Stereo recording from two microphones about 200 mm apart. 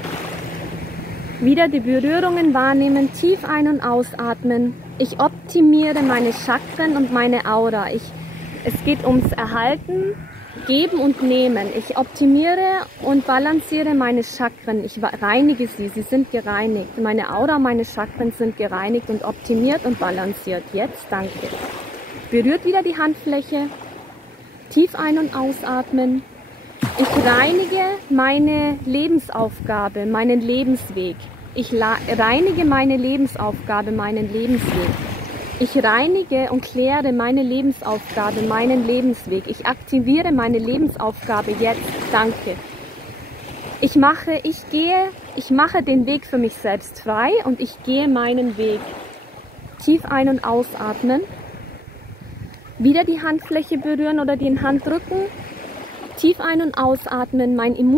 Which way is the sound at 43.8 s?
15° right (ahead or behind).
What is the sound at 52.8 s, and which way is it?
Speech, 20° right (ahead or behind).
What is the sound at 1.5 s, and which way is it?
Speech, 10° right (ahead or behind).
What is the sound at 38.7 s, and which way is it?
Speech, 15° right (ahead or behind).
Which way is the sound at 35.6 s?
20° right (ahead or behind).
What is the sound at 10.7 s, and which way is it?
Speech, 25° right (ahead or behind).